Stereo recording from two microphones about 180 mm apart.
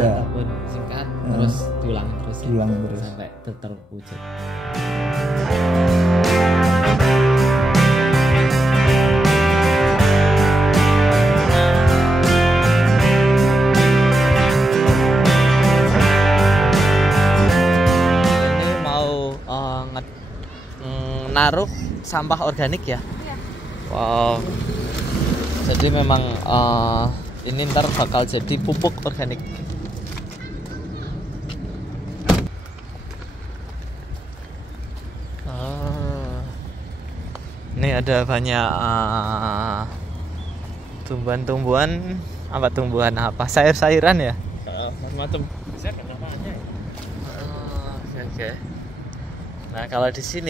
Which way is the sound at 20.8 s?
Centre (ahead or behind).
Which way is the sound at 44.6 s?
80° left.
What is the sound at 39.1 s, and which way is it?
Humming, 10° right (ahead or behind).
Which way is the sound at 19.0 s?
30° left (ahead or behind).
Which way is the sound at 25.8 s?
30° left (ahead or behind).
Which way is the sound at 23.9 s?
Centre (ahead or behind).